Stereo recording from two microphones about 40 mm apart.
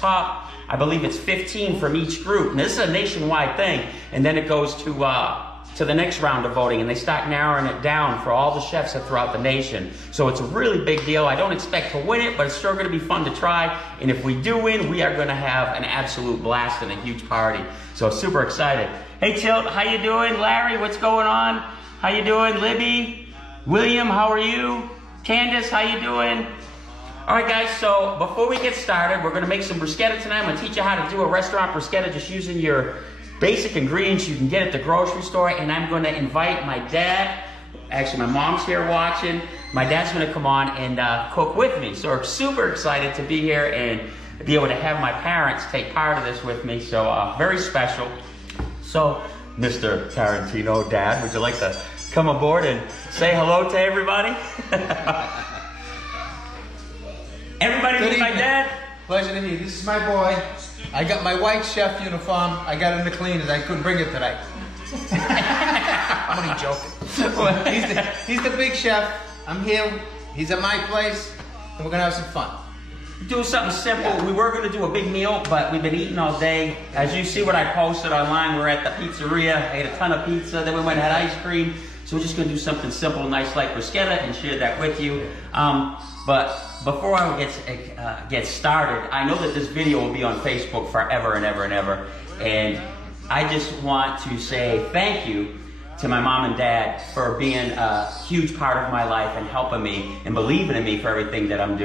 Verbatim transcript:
top, I believe it's fifteen from each group. And this is a nationwide thing. And then it goes to uh, to the next round of voting, and they start narrowing it down for all the chefs throughout the nation. So it's a really big deal. I don't expect to win it, but it's sure going to be fun to try. And if we do win, we are going to have an absolute blast and a huge party. So super excited. Hey Tilt, how you doing? Larry, what's going on? How you doing? Libby? William, how are you? Candace, how you doing? All right, guys, so before we get started, we're going to make some bruschetta tonight. I'm going to teach you how to do a restaurant bruschetta just using your basic ingredients you can get at the grocery store. And I'm going to invite my dad. Actually, my mom's here watching. My dad's going to come on and uh, cook with me. So we're super excited to be here and be able to have my parents take part of this with me. So uh, very special. So, Mister Tarantino, Dad, would you like to come aboard and say hello to everybody? Everybody meet my dad. Pleasure to meet you. This is my boy. I got my white chef uniform. I got it in the cleaners. I couldn't bring it today. I'm only joking. He's the, he's the big chef. I'm here. He's at my place, and we're gonna have some fun. Do something simple. Yeah. We were going to do a big meal, but we've been eating all day. As you see what I posted online, we're at the pizzeria, ate a ton of pizza, then we went and had ice cream. So we're just going to do something simple, nice like bruschetta, and share that with you. Um, but before I get, uh, get started, I know that this video will be on Facebook forever and ever and ever. And I just want to say thank you to my mom and dad for being a huge part of my life and helping me and believing in me for everything that I'm doing.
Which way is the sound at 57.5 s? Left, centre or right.
Centre.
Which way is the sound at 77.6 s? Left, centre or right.
Right.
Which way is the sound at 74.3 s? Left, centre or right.
Centre.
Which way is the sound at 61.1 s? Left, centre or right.
Centre.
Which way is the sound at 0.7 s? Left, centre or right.
Centre.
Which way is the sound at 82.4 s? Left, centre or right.
Centre.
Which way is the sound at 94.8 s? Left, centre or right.
Centre.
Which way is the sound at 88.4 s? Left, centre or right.
Centre.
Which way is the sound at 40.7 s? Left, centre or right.
Centre.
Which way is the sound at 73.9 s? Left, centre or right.
Centre.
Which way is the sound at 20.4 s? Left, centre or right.
Centre.